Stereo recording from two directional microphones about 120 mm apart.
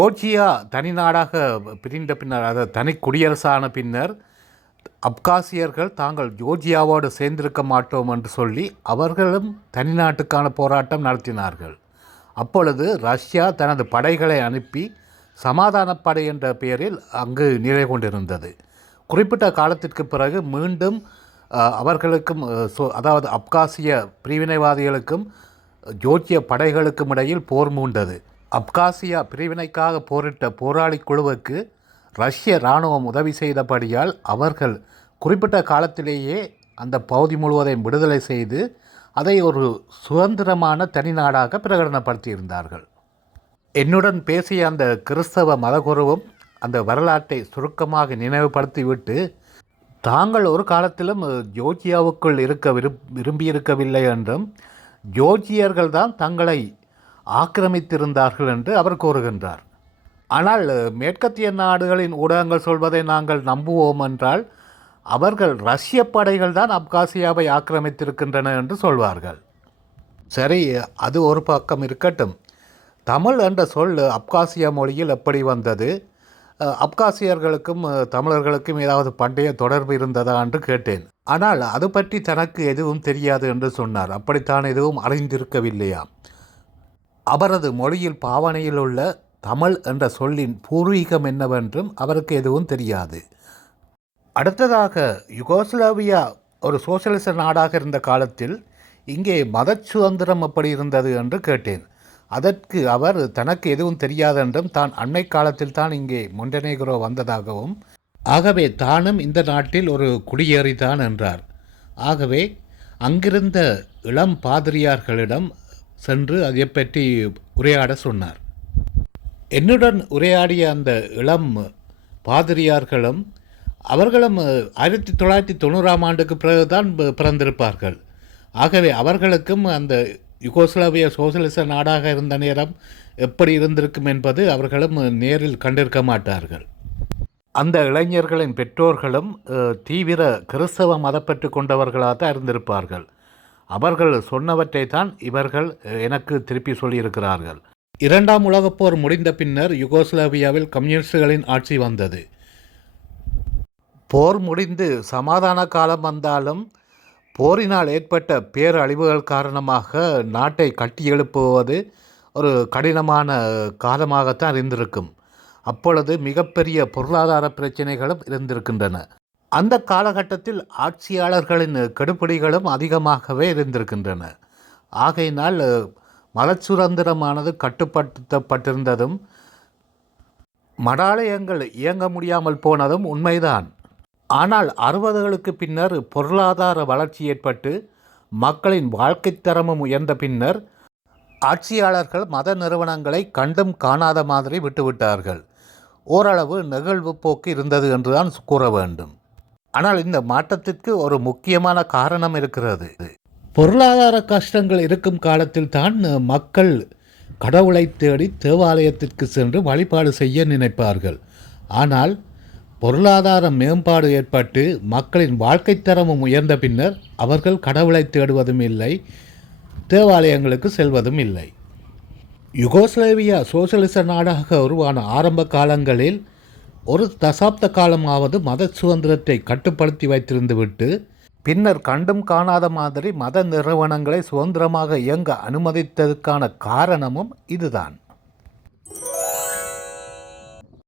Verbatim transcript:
Georgia தனி நாடாக பிரிந்த பின்னர், அதாவது தனி குடியரசான பின்னர் அப்காசியர்கள் தாங்கள் ஜோர்ஜியாவோடு சேர்ந்திருக்க மாட்டோம் என்று சொல்லி அவர்களும் தனி நாட்டுக்கான போராட்டம் நடத்தினார்கள். அப்பொழுது ரஷ்யா தனது படைகளை அனுப்பி சமாதானப்படை என்ற பெயரில் அங்கு நிலை கொண்டிருந்தது. குறிப்பிட்ட காலத்திற்கு பிறகு மீண்டும் அவர்களுக்கும், அதாவது அப்காசிய பிரிவினைவாதிகளுக்கும் ஜோர்ஜிய படைகளுக்கும் இடையில் போர் மூண்டது. அப்காசியா பிரிவினைக்காக போரிட்ட போராளி குழுவுக்கு ரஷ்ய இராணுவம் உதவி செய்தபடியால் அவர்கள் குறிப்பிட்ட காலத்திலேயே அந்த பகுதி முழுவதையும் விடுதலை செய்து அதை ஒரு சுதந்திரமான தனி நாடாக பிரகடனப்படுத்தியிருந்தார்கள். என்னுடன் பேசிய அந்த கிறிஸ்தவ மதகுருவும் அந்த வரலாற்றை சுருக்கமாக நினைவுபடுத்திவிட்டு, தாங்கள் ஒரு காலத்திலும் ஜோர்ஜியாவுக்குள் இருக்க விரும் விரும்பியிருக்கவில்லை என்றும் ஜோர்ஜியர்கள் தான் தங்களை ஆக்கிரமித்திருந்தார்கள் என்று அவர் கூறுகின்றார். ஆனால் மேற்கத்திய நாடுகளின் ஊடகங்கள் சொல்வதை நாங்கள் நம்புவோம் என்றால் அவர்கள் ரஷ்ய படைகள் தான் அப்காசியாவை ஆக்கிரமித்திருக்கின்றன என்று சொல்வார்கள். சரி, அது ஒரு பக்கம் இருக்கட்டும். தமிழ் என்ற சொல் அப்காசியா மொழியில் எப்படி வந்தது? அப்காசியர்களுக்கும் தமிழர்களுக்கும் ஏதாவது பண்டைய தொடர்பு இருந்ததா என்று கேட்டேன். ஆனால் அது பற்றி தனக்கு எதுவும் தெரியாது என்று சொன்னார். அப்படித்தான் எதுவும் அறிந்திருக்கவில்லையா? அவரது மொழியில் பாவனையில் உள்ள தமிழ் என்ற சொல்லின் பூர்வீகம் என்னவென்றும் அவருக்கு எதுவும் தெரியாது. அடுத்ததாக, யுகோஸ்லாவியா ஒரு சோசியலிச நாடாக இருந்த காலத்தில் இங்கே மத சுதந்திரம் எப்படி இருந்தது என்று கேட்டேன். அதற்கு அவர் தனக்கு எதுவும் தெரியாதென்றும், தான் அண்மை காலத்தில் தான் இங்கே மொண்டனேக்ரோ வந்ததாகவும், ஆகவே தானும் இந்த நாட்டில் ஒரு குடியேறிதான் என்றார். ஆகவே அங்கிருந்த இளம் பாதிரியார்களிடம் சென்று அதை பற்றி உரையாட சொன்னார். என்னுடன் உரையாடிய அந்த இளம் பாதிரியார்களும் அவர்களும் ஆயிரத்தி தொள்ளாயிரத்தி தொண்ணூறாம் ஆண்டுக்கு பிறகுதான் பிறந்திருப்பார்கள். ஆகவே அவர்களுக்கும் அந்த யுகோஸ்லாவியா சோசியலிச நாடாக இருந்த நேரம் எப்படி இருந்திருக்கும் என்பது அவர்களும் நேரில் கண்டிருக்க மாட்டார்கள். அந்த இளைஞர்களின் பெற்றோர்களும் தீவிர கிறிஸ்தவ மதப்பற்று கொண்டவர்களாக தான் இருந்திருப்பார்கள். அவர்கள் சொன்னவற்றை தான் இவர்கள் எனக்கு திருப்பி சொல்லியிருக்கிறார்கள். இரண்டாம் உலகப் போர் முடிந்த பின்னர் யுகோஸ்லாவியாவில் கம்யூனிஸ்டுகளின் ஆட்சி வந்தது. போர் முடிந்து சமாதான காலம் வந்தாலும் போரினால் ஏற்பட்ட பேரழிவுகள் காரணமாக நாட்டை கட்டியெழுப்புவது ஒரு கடினமான காலமாகத்தான் இருந்திருக்கும். அப்பொழுது மிகப்பெரிய பொருளாதார பிரச்சனைகளும் இருந்திருக்கின்றன. அந்த காலகட்டத்தில் ஆட்சியாளர்களின் கெடுபிடிகளும் அதிகமாகவே இருந்திருக்கின்றன. ஆகையினால் மத சுதந்திரமானது கட்டுப்படுத்தப்பட்டிருந்ததும் மடாலயங்கள் இயங்க முடியாமல் போனதும் உண்மைதான். ஆனால் அறுபதுகளுக்கு பின்னர் பொருளாதார வளர்ச்சி ஏற்பட்டு மக்களின் வாழ்க்கை தரமும் உயர்ந்த பின்னர் ஆட்சியாளர்கள் மத நிறுவனங்களை கண்டும் காணாத மாதிரி விட்டுவிட்டார்கள். ஓரளவு நெகிழ்வு போக்கு இருந்தது என்றுதான் கூற வேண்டும். ஆனால் இந்த மாற்றத்திற்கு ஒரு முக்கியமான காரணம் இருக்கிறது. பொருளாதார கஷ்டங்கள் இருக்கும் காலத்தில் தான் மக்கள் கடவுளை தேடி தேவாலயத்திற்கு சென்று வழிபாடு செய்ய நினைப்பார்கள். ஆனால் பொருளாதார மேம்பாடு ஏற்பட்டு மக்களின் வாழ்க்கை தரமும் உயர்ந்த பின்னர் அவர்கள் கடவுளை தேடுவதும் இல்லை, தேவாலயங்களுக்கு செல்வதும் இல்லை. யுகோஸ்லாவியா சோசியலிச நாடாக உருவான ஆரம்ப காலங்களில் ஒரு தசாப்த காலமாவது மத சுதந்திரத்தை கட்டுப்படுத்தி வைத்திருந்துவிட்டு பின்னர் கண்டும் காணாத மாதிரி மத நிறுவனங்களை சுதந்திரமாக இயங்க அனுமதித்ததற்கான காரணமும் இதுதான்.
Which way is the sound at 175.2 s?
25° left (ahead or behind).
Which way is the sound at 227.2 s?
30° left (ahead or behind).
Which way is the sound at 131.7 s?
40° left (ahead or behind).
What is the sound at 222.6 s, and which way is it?
Speech, 30° left (ahead or behind).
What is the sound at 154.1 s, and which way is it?
A man's voice, 25° left (ahead or behind).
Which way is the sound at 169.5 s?
20° left (ahead or behind).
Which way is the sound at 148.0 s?
35° left (ahead or behind).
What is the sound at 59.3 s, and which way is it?
Speech, 30° left (ahead or behind).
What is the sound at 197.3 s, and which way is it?
A man's voice, 30° left (ahead or behind).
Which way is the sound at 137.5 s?
15° left (ahead or behind).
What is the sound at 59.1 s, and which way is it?
Speech, 20° left (ahead or behind).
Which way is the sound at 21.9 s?
30° left (ahead or behind).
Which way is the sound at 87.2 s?
25° left (ahead or behind).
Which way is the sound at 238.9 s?
Centre (ahead or behind).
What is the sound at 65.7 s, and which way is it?
Speech, 25° left (ahead or behind).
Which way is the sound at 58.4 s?
20° left (ahead or behind).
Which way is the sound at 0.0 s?
25° left (ahead or behind).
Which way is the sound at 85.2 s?
35° left (ahead or behind).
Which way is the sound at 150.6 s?
50° left (ahead or behind).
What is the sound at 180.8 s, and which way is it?
Speech, 20° left (ahead or behind).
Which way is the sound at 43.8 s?
25° left (ahead or behind).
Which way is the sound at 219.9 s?
40° left (ahead or behind).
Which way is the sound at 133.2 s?
60° left (ahead or behind).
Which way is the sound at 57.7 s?
30° left (ahead or behind).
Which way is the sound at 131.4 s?
55° left (ahead or behind).